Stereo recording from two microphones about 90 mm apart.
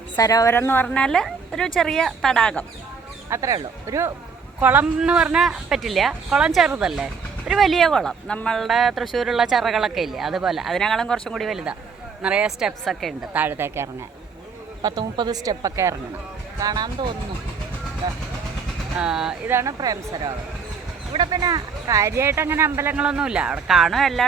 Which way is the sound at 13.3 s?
20° right (ahead or behind).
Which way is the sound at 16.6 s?
45° right (ahead or behind).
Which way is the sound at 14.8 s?
50° right (ahead or behind).